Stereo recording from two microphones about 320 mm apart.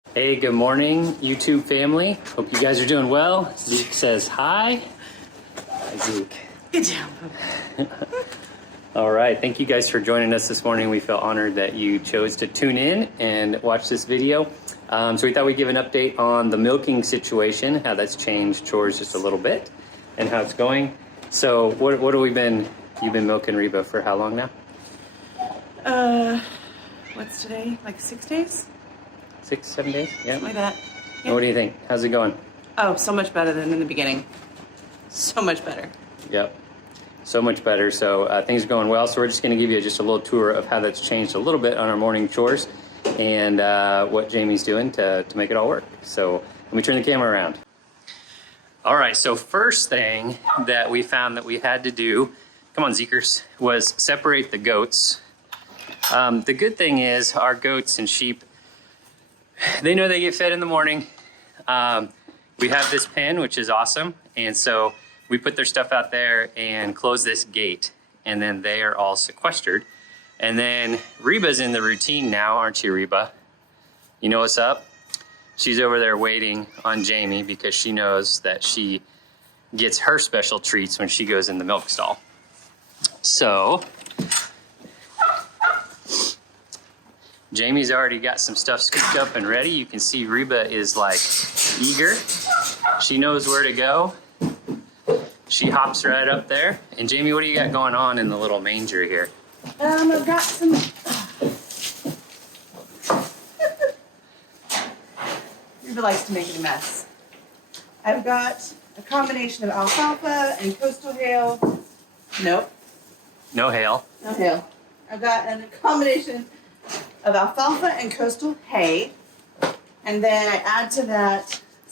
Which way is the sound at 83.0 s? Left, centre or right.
Centre.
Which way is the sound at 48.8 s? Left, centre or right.
Centre.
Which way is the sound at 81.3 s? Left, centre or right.
Centre.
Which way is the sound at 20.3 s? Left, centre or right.
Centre.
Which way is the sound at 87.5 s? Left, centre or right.
Centre.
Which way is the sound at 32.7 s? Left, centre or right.
Centre.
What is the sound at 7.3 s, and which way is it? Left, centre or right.
Speech, centre.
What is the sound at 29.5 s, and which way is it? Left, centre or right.
Speech, centre.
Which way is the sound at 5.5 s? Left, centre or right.
Centre.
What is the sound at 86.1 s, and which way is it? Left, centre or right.
Dog, centre.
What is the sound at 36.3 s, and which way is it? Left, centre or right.
Speech, centre.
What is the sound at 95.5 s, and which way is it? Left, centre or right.
Speech, centre.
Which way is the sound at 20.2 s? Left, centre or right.
Centre.